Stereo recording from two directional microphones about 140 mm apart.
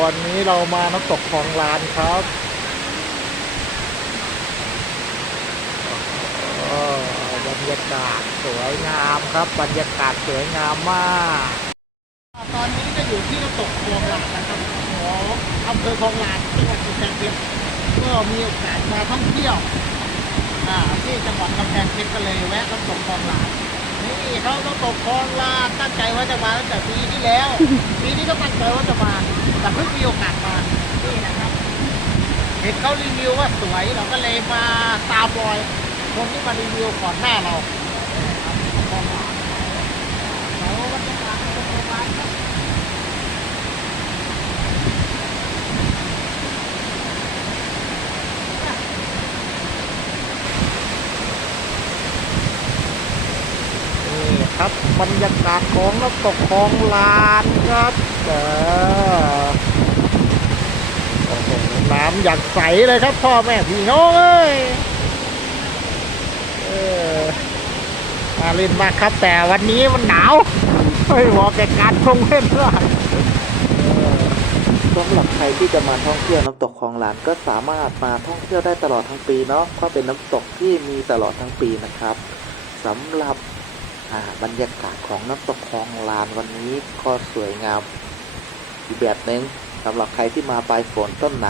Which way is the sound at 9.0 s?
20° right (ahead or behind).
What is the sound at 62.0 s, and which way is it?
Speech, 5° right (ahead or behind).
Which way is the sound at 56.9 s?
20° right (ahead or behind).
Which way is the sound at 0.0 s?
15° right (ahead or behind).